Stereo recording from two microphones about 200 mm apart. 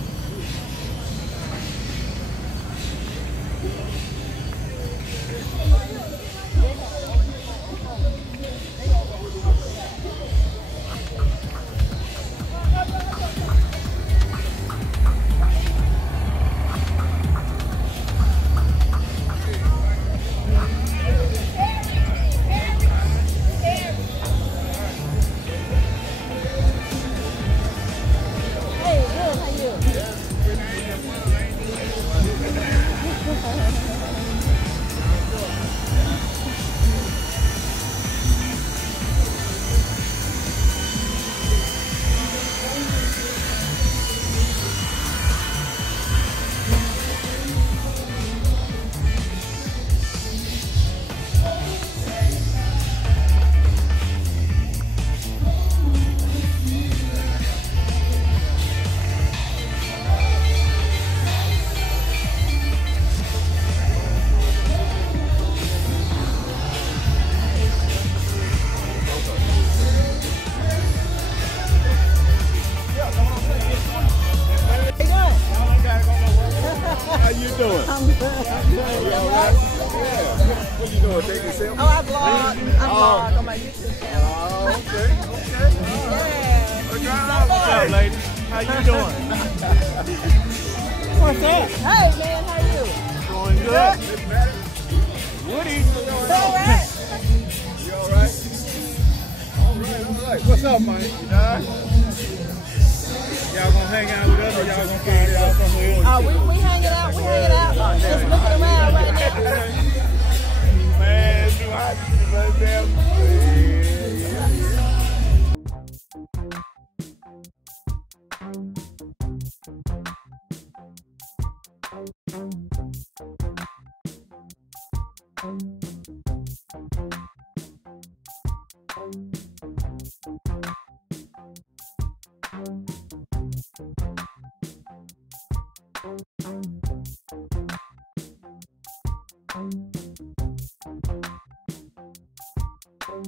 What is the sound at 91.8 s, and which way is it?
Speech, 25° right (ahead or behind).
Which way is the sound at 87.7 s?
5° right (ahead or behind).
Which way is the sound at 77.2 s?
35° left (ahead or behind).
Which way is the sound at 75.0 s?
20° left (ahead or behind).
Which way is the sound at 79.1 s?
30° left (ahead or behind).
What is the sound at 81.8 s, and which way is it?
Music, 20° right (ahead or behind).